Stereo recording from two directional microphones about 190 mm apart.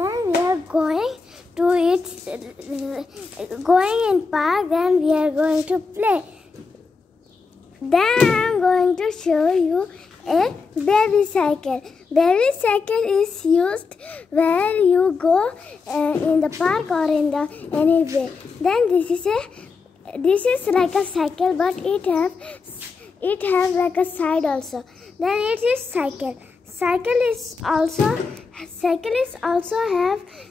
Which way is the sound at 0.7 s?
5° right (ahead or behind).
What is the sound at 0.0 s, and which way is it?
Child singing, 15° right (ahead or behind).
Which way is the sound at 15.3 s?
5° left (ahead or behind).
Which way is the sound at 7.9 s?
5° left (ahead or behind).